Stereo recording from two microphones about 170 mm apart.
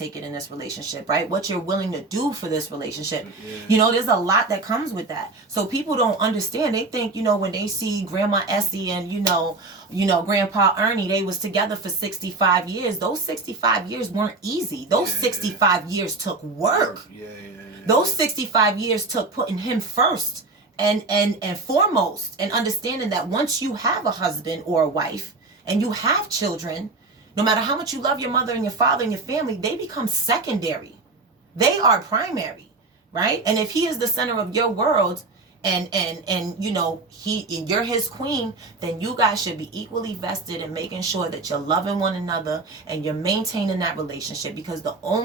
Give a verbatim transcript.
taken in this relationship, right? What you're willing to do for this relationship. Yeah. You know, there's a lot that comes with that. So people don't understand. They think, you know, when they see Grandma Essie and, you know, you know, Grandpa Ernie, they was together for sixty-five years. Those sixty-five years weren't easy. Those yeah. sixty-five years took work. Yeah, yeah, yeah. Those sixty-five years took putting him first and, and, and foremost, and understanding that once you have a husband or a wife and you have children, no matter how much you love your mother and your father and your family, they become secondary. They are primary, right? And if he is the center of your world and, and, and you know, he and you're his queen, then you guys should be equally vested in making sure that you're loving one another and you're maintaining that relationship, because the only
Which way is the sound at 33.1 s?
20° right (ahead or behind).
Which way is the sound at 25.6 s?
20° right (ahead or behind).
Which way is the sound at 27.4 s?
25° right (ahead or behind).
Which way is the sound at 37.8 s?
25° right (ahead or behind).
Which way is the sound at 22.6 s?
20° right (ahead or behind).